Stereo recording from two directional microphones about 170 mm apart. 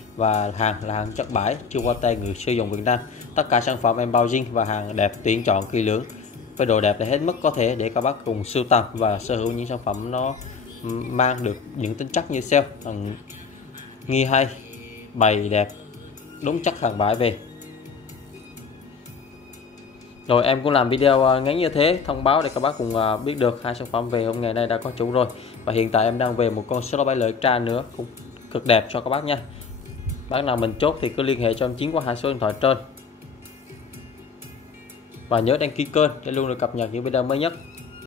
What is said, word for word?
và hàng là hàng chắc bãi chưa qua tay người sử dụng Việt Nam. Tất cả sản phẩm em bao zin và hàng đẹp tuyển chọn kỹ lưỡng với độ đẹp để hết mức có thể để các bác cùng sưu tầm và sở hữu những sản phẩm nó mang được những tính chất như sau: nghi hay, bày đẹp, đúng chất hàng bãi về. Rồi em cũng làm video ngắn như thế thông báo để các bác cùng biết được hai sản phẩm về hôm ngày nay đã có chủ rồi. Và hiện tại em đang về một con slot bãi lợi tra nữa cũng cực đẹp cho các bác nha. Bác nào mình chốt thì cứ liên hệ cho em Chín qua hai số điện thoại trên. Và nhớ đăng ký kênh để luôn được cập nhật những video mới nhất.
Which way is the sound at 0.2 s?
40° left (ahead or behind).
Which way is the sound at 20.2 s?
35° left (ahead or behind).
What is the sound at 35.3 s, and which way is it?
Speech, 35° left (ahead or behind).